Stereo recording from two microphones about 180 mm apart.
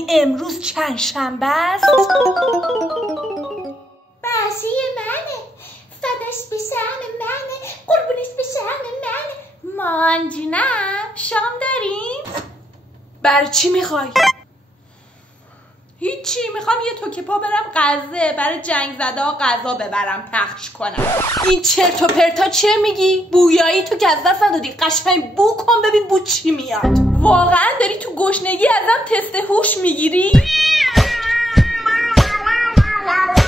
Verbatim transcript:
امروز چند شنبه است؟ بازی منه، فداش بشم منه، قربونش بشم منه. مان جونم شام داریم؟ بر چی میخوای؟ هیچی، میخوام یه توکه پا برم غزه برای جنگ زده ها غذا ببرم پخش کنم. این چرت و پرتا چه میگی؟ بویایی تو که از دست ندادی، قشنگ بو کن ببین بو چی میاد. واقعا داری تو گشنگی ازم تست هوش میگیری؟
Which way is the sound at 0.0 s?
Centre (ahead or behind).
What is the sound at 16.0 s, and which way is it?
A woman's voice, 5° left (ahead or behind).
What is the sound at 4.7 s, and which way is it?
A child's voice, 5° left (ahead or behind).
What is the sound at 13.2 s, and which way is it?
A woman's voice, 5° left (ahead or behind).